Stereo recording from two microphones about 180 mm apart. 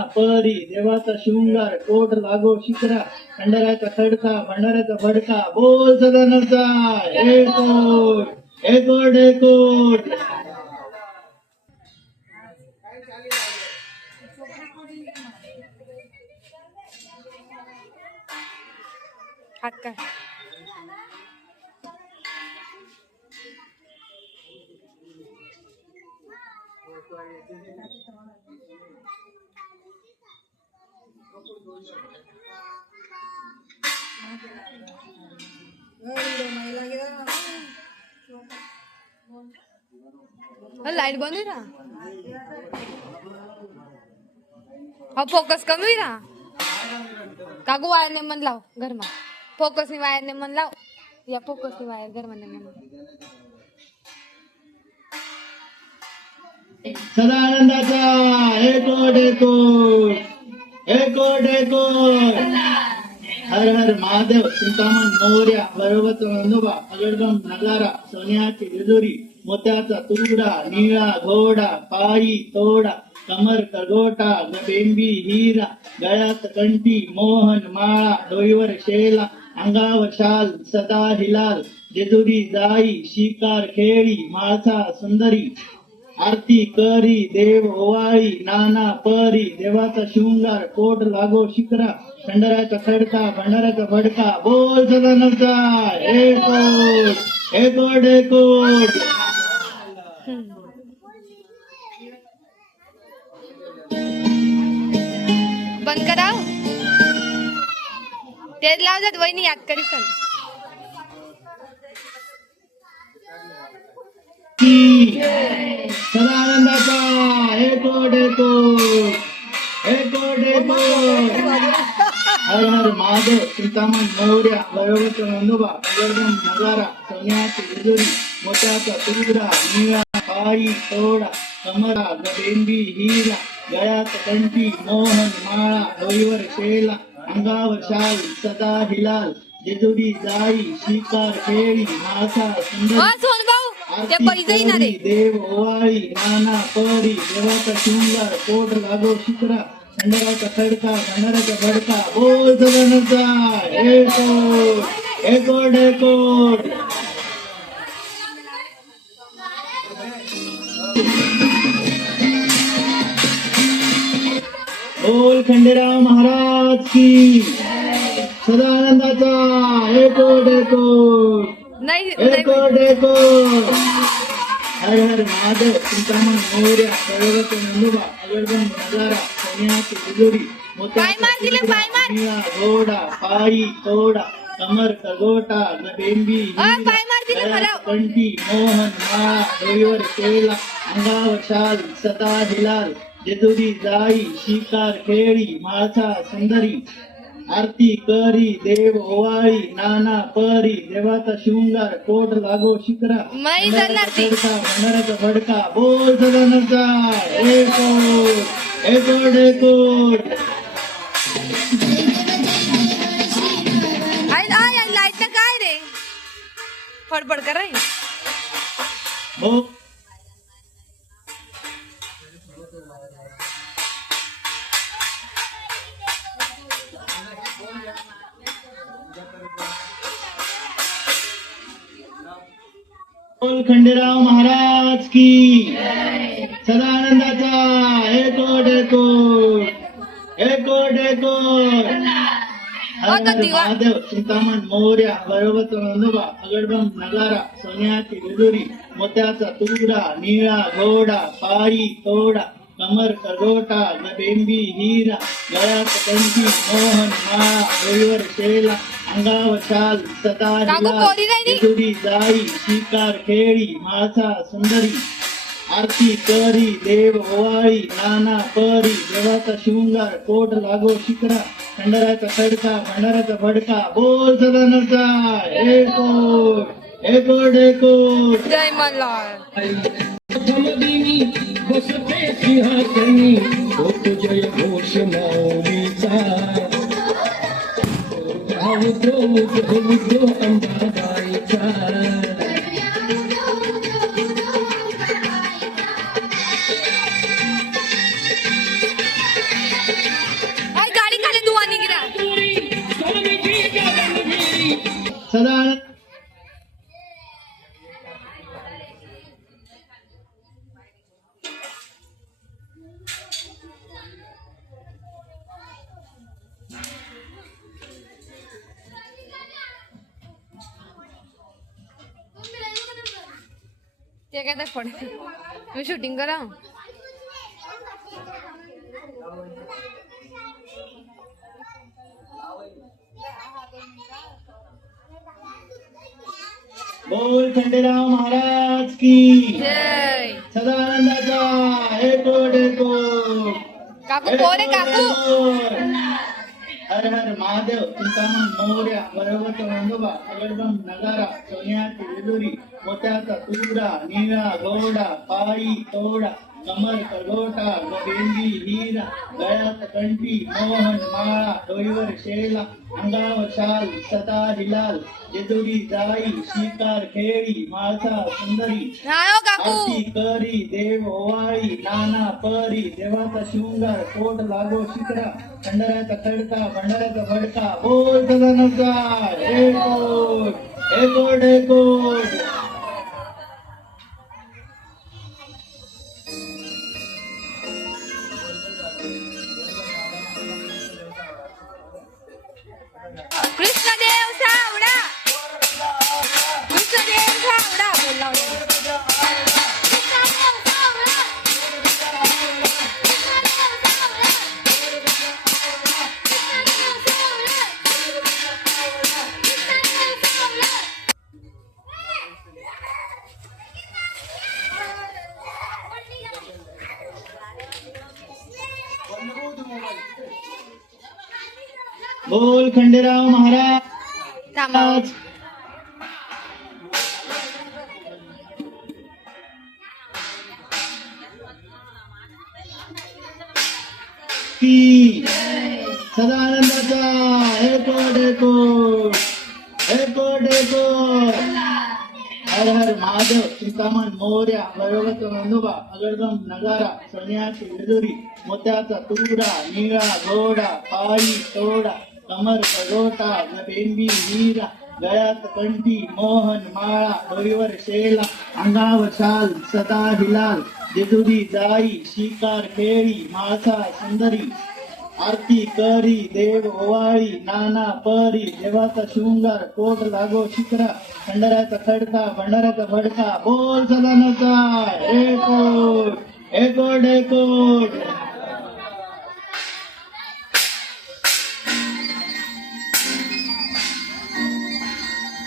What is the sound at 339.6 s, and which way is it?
A woman's voice, 10° left (ahead or behind).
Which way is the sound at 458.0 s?
50° right (ahead or behind).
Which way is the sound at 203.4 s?
5° right (ahead or behind).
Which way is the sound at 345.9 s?
40° right (ahead or behind).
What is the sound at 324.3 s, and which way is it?
A woman's voice, 15° left (ahead or behind).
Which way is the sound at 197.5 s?
45° right (ahead or behind).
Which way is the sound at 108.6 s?
5° left (ahead or behind).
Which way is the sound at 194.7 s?
45° right (ahead or behind).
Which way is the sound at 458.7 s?
15° right (ahead or behind).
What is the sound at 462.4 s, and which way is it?
Speech, 35° right (ahead or behind).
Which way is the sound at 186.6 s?
5° right (ahead or behind).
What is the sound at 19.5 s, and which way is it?
Speech, 5° left (ahead or behind).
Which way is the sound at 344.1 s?
Centre (ahead or behind).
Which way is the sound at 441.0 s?
40° right (ahead or behind).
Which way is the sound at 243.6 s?
40° right (ahead or behind).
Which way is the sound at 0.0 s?
40° right (ahead or behind).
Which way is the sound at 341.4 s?
40° right (ahead or behind).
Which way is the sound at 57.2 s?
40° right (ahead or behind).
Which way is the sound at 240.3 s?
45° right (ahead or behind).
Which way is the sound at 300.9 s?
Centre (ahead or behind).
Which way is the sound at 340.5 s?
40° right (ahead or behind).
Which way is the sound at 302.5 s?
40° right (ahead or behind).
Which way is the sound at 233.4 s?
45° right (ahead or behind).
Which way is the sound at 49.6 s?
20° left (ahead or behind).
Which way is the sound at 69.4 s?
40° right (ahead or behind).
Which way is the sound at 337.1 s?
45° right (ahead or behind).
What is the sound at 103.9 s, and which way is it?
Music, 40° right (ahead or behind).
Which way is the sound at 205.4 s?
45° right (ahead or behind).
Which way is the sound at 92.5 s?
45° right (ahead or behind).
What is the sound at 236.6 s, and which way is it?
Speech, 45° right (ahead or behind).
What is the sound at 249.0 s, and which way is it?
Speech, 40° right (ahead or behind).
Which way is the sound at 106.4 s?
40° right (ahead or behind).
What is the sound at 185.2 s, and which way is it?
Speech, 40° right (ahead or behind).